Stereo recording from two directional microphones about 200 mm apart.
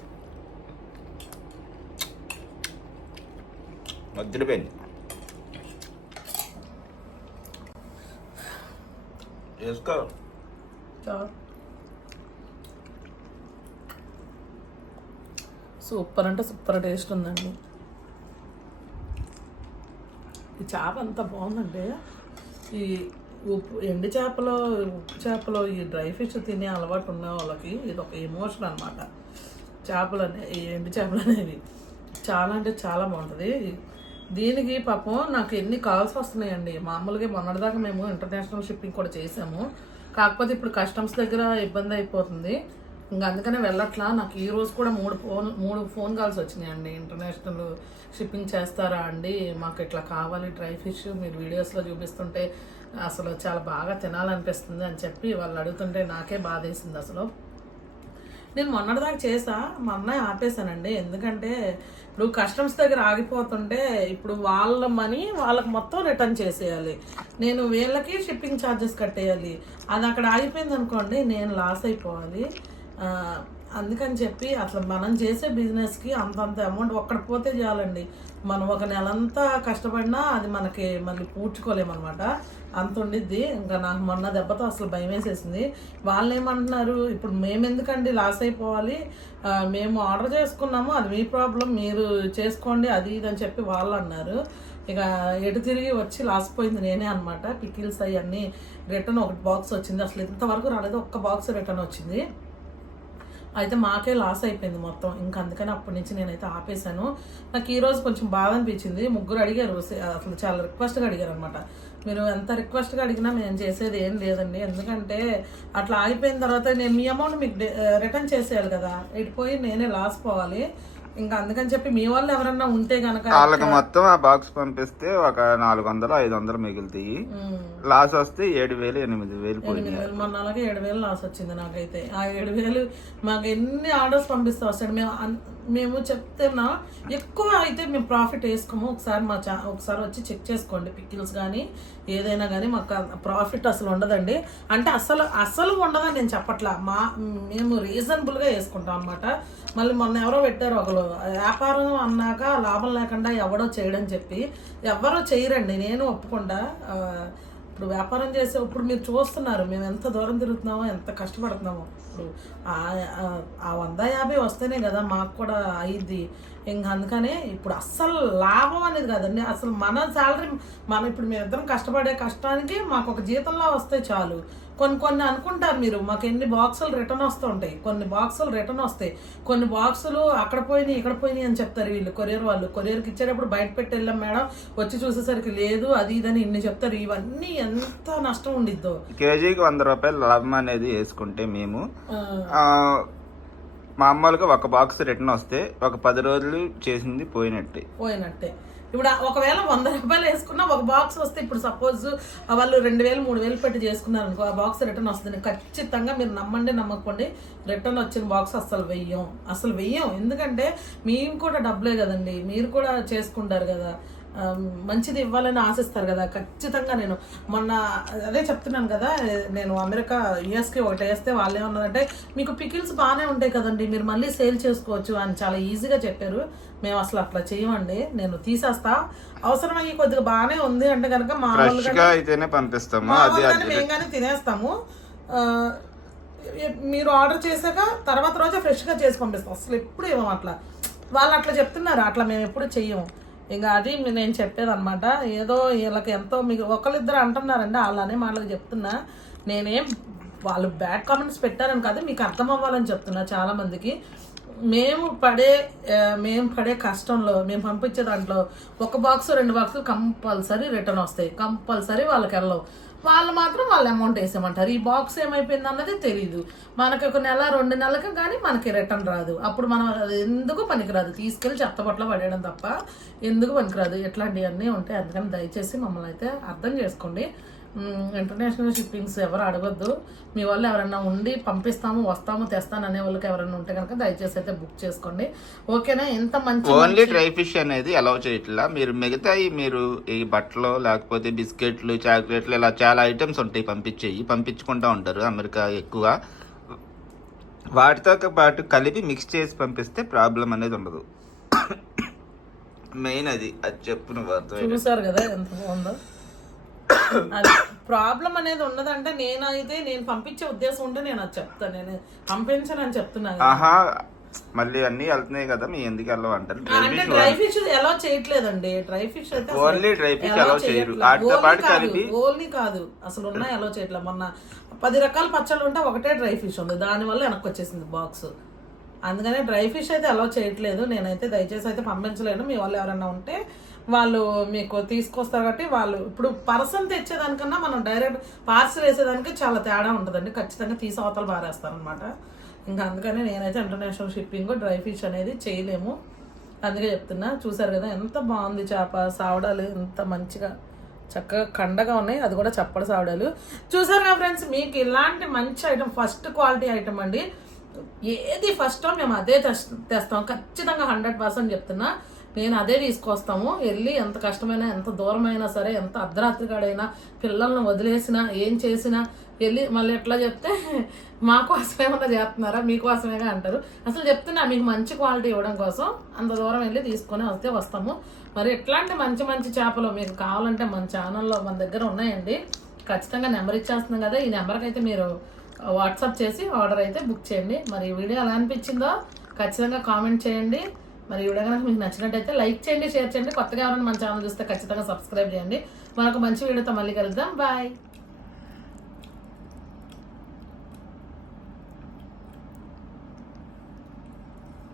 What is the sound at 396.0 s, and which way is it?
A woman's voice, centre (ahead or behind).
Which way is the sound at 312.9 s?
10° right (ahead or behind).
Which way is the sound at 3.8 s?
5° right (ahead or behind).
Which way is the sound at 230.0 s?
Centre (ahead or behind).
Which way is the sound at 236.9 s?
Centre (ahead or behind).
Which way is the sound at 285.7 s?
Centre (ahead or behind).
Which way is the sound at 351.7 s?
20° right (ahead or behind).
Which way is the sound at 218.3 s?
Centre (ahead or behind).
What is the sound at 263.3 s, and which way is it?
A woman's voice, centre (ahead or behind).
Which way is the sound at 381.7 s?
Centre (ahead or behind).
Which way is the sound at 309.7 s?
Centre (ahead or behind).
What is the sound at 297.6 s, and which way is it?
Speech, 5° left (ahead or behind).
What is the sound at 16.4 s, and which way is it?
Speech, centre (ahead or behind).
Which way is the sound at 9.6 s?
Centre (ahead or behind).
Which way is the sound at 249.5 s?
Centre (ahead or behind).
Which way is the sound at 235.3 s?
Centre (ahead or behind).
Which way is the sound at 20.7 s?
Centre (ahead or behind).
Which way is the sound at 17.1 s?
15° right (ahead or behind).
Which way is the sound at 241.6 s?
Centre (ahead or behind).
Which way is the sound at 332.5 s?
Centre (ahead or behind).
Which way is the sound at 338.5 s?
Centre (ahead or behind).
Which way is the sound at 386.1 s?
Centre (ahead or behind).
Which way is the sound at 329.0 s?
Centre (ahead or behind).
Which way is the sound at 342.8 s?
Centre (ahead or behind).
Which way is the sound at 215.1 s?
Centre (ahead or behind).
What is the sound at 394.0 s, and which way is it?
A woman's voice, centre (ahead or behind).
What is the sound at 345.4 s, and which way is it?
A woman's voice, centre (ahead or behind).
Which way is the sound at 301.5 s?
15° right (ahead or behind).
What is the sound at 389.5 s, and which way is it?
A woman's voice, 30° right (ahead or behind).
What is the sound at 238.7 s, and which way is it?
Speech, centre (ahead or behind).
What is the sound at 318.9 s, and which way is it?
A man's voice, 10° right (ahead or behind).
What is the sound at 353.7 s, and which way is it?
A woman's voice, centre (ahead or behind).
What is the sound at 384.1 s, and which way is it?
A woman's voice, centre (ahead or behind).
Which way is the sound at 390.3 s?
Centre (ahead or behind).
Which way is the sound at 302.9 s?
5° right (ahead or behind).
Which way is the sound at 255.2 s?
Centre (ahead or behind).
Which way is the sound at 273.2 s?
Centre (ahead or behind).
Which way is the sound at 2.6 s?
5° right (ahead or behind).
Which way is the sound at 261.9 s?
Centre (ahead or behind).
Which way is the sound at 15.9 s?
20° right (ahead or behind).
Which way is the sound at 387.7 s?
15° right (ahead or behind).